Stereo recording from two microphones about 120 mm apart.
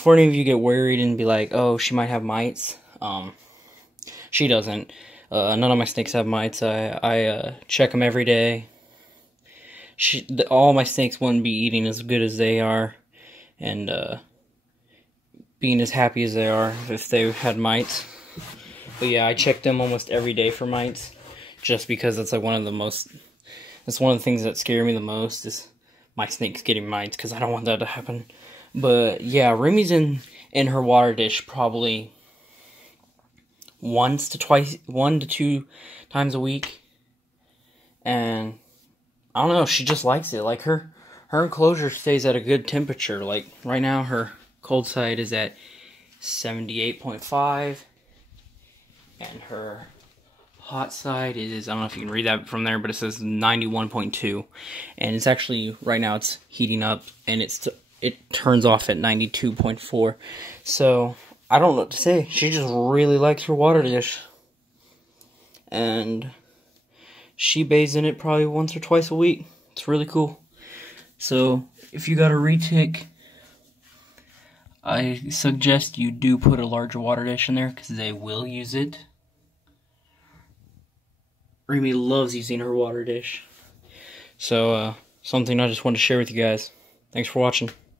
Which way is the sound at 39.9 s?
15° left (ahead or behind).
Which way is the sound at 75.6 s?
15° left (ahead or behind).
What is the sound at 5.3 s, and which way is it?
Speech, 20° right (ahead or behind).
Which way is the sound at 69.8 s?
10° right (ahead or behind).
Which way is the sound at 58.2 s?
40° right (ahead or behind).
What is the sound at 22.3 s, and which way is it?
Speech, 35° right (ahead or behind).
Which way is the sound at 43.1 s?
20° left (ahead or behind).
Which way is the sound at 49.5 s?
35° left (ahead or behind).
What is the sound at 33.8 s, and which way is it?
Speech, 15° right (ahead or behind).